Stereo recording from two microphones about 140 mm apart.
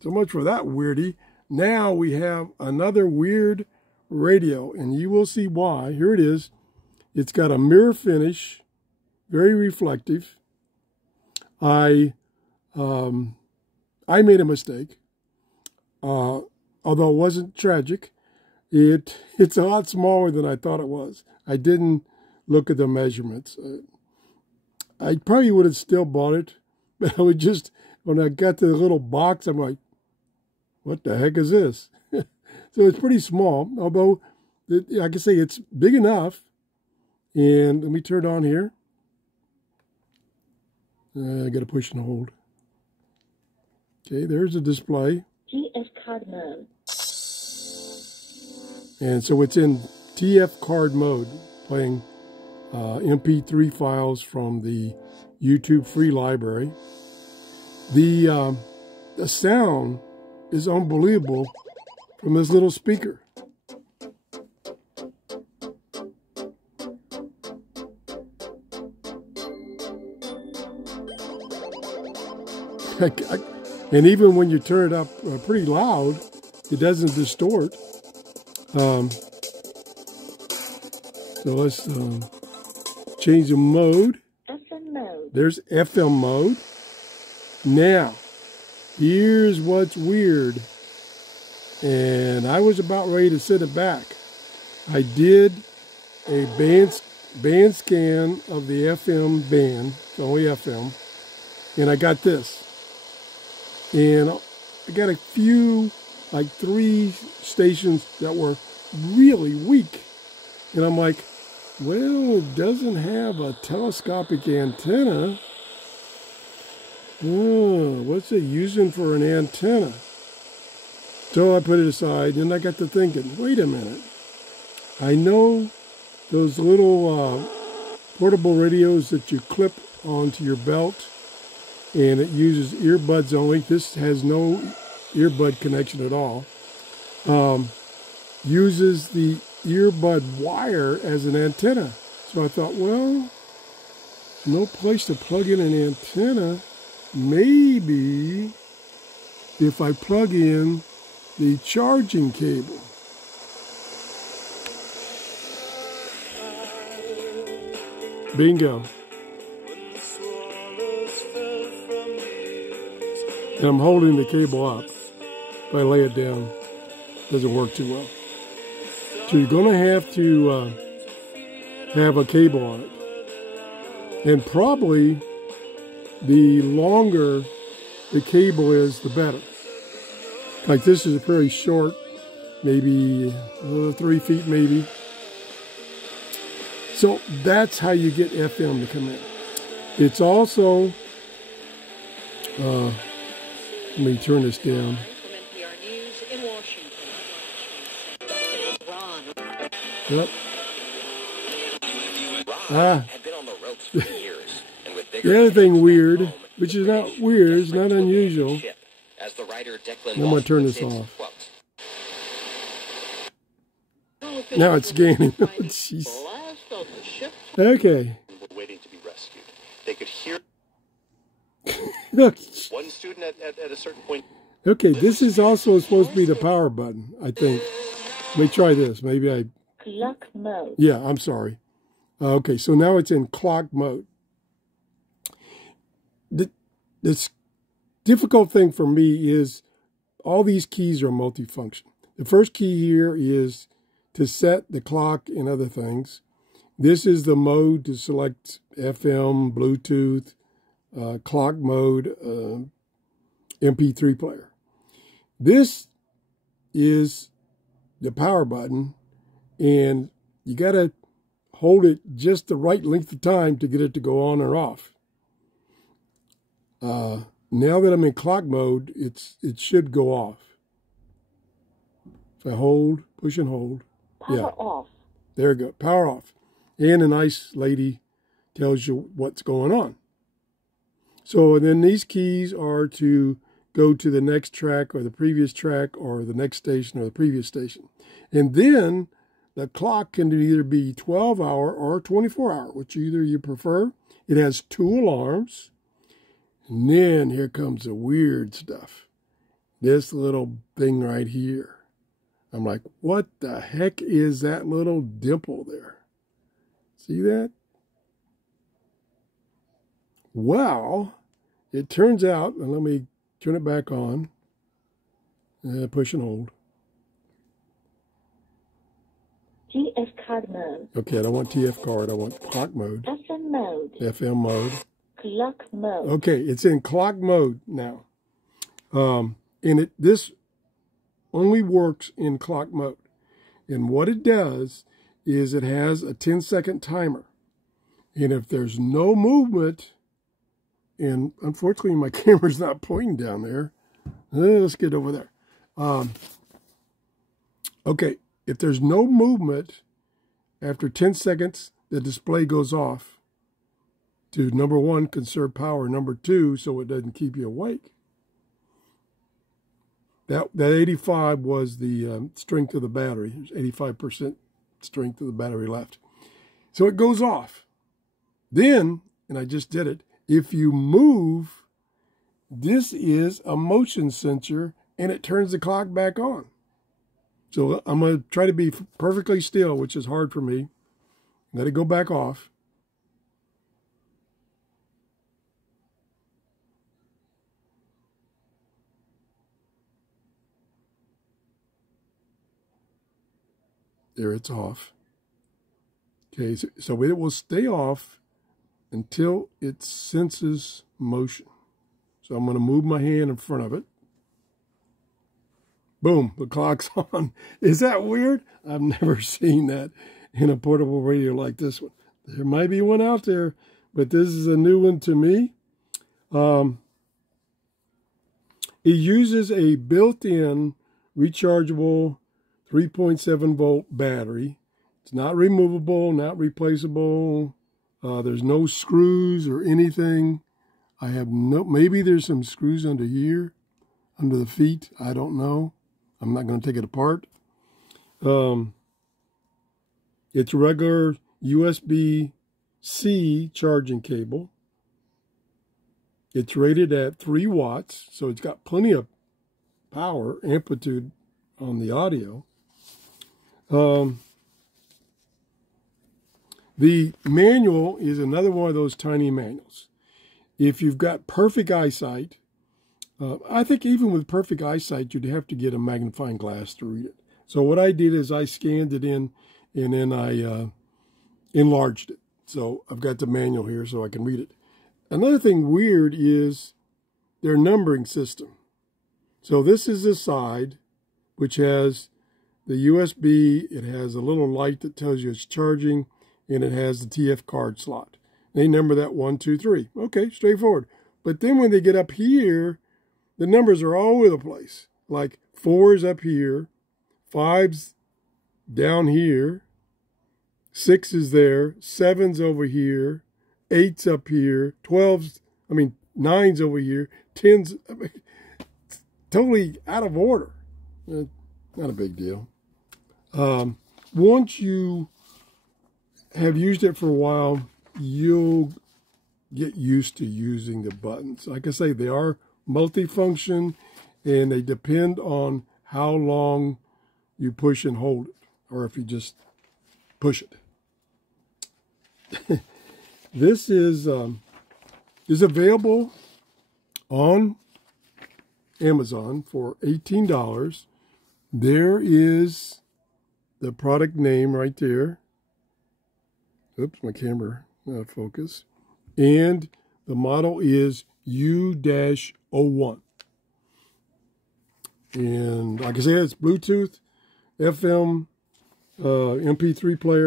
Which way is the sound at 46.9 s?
30° left (ahead or behind).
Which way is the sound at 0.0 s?
30° left (ahead or behind).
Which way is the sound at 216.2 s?
10° left (ahead or behind).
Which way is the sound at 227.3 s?
10° left (ahead or behind).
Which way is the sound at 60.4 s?
35° left (ahead or behind).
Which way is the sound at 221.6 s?
45° left (ahead or behind).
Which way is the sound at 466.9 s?
35° left (ahead or behind).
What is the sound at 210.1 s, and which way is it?
Speech, 10° left (ahead or behind).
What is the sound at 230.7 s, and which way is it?
Speech, 40° left (ahead or behind).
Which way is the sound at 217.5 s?
45° left (ahead or behind).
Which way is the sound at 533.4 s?
40° left (ahead or behind).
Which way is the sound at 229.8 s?
10° left (ahead or behind).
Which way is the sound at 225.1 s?
45° left (ahead or behind).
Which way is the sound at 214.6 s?
35° left (ahead or behind).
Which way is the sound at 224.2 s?
40° left (ahead or behind).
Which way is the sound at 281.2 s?
35° left (ahead or behind).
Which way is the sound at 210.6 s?
10° left (ahead or behind).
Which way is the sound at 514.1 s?
35° left (ahead or behind).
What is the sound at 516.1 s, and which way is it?
Speech, 40° left (ahead or behind).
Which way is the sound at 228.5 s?
45° left (ahead or behind).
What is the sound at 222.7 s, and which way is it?
Speech, 10° left (ahead or behind).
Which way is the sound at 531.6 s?
35° left (ahead or behind).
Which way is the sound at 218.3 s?
10° left (ahead or behind).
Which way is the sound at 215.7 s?
40° left (ahead or behind).